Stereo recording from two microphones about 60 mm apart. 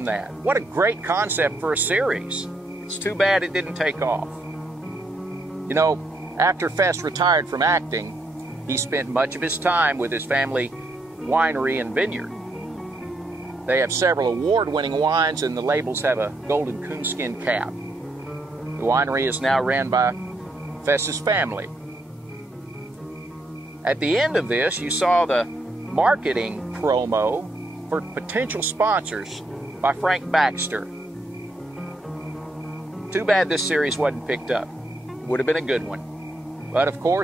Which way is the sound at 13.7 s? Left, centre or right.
Right.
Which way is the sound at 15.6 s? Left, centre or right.
Right.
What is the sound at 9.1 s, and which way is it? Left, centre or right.
Speech, right.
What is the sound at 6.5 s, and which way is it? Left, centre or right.
Speech, right.